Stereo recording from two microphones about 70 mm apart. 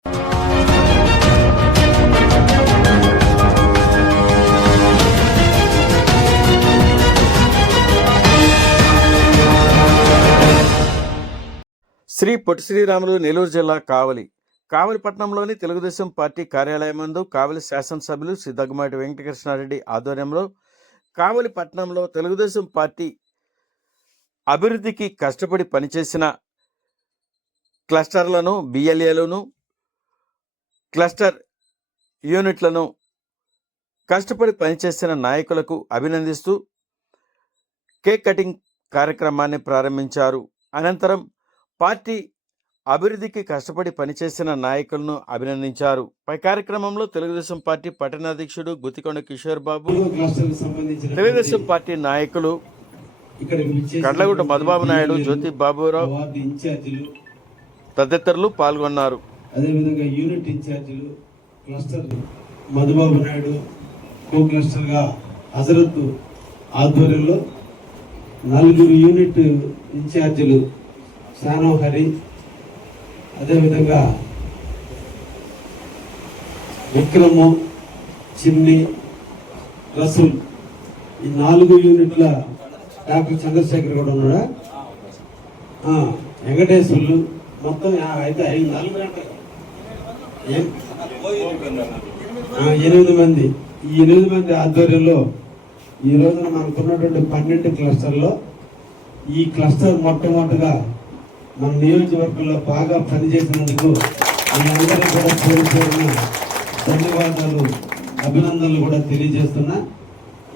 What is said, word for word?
శ్రీ పొట్టి శ్రీరాములు నెల్లూరు జిల్లా కావలి కావలి పట్టణంలోని తెలుగుదేశం పార్టీ కార్యాలయం నందు కావలి శాసనసభ్యులు శ్రీ దగ్గుమాటి వెంకటకృష్ణారెడ్డి ఆధ్వర్యంలో కావలి పట్టణంలో తెలుగుదేశం పార్టీ అభివృద్ధికి కష్టపడి పనిచేసిన క్లస్టర్లను బిఎల్ఏలను క్లస్టర్ యూనిట్లను కష్టపడి పనిచేసిన నాయకులకు అభినందిస్తూ కేక్ కటింగ్ కార్యక్రమాన్ని ప్రారంభించారు. అనంతరం పార్టీ అభివృద్ధికి కష్టపడి పనిచేసిన నాయకులను అభినందించారు. పై కార్యక్రమంలో తెలుగుదేశం పార్టీ పట్టణాధ్యక్షుడు గుత్తికొండ కిషోర్ బాబు, తెలుగుదేశం పార్టీ నాయకులు కడ్లగుట్ట మధుబాబు నాయుడు, జ్యోతి బాబురావు తదితరులు పాల్గొన్నారు. అదేవిధంగా యూనిట్ ఇన్ఛార్జీలు క్లస్టర్ మధుబాబు నాయుడు, కో క్లస్టర్గా హజరత్ ఆధ్వర్యంలో నలుగురు యూనిట్ ఇన్ఛార్జీలు సానోహరి, అదేవిధంగా విక్రము, చిమ్ని, రసూల్, ఈ నాలుగు యూనిట్ల డాక్టర్ చంద్రశేఖర్ కూడా ఉన్నాడా, వెంకటేశ్వర్లు, మొత్తం అయితే ఐదు నాలుగు ఎనిమిది మంది ఈ ఎనిమిది మంది ఆధ్వర్యంలో ఈ రోజున మనకున్నటువంటి పన్నెండు క్లస్టర్లో ఈ క్లస్టర్ మొట్టమొదటిగా మన నియోజకవర్గంలో బాగా పనిచేసినందుకు మీ అందరికీ కూడా పేరు పేరున ధన్యవాదాలు, అభినందనలు కూడా తెలియజేస్తున్నా.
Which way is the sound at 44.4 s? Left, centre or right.
Right.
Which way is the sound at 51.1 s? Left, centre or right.
Right.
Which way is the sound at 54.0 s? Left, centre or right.
Right.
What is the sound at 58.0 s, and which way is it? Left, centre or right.
Speech, centre.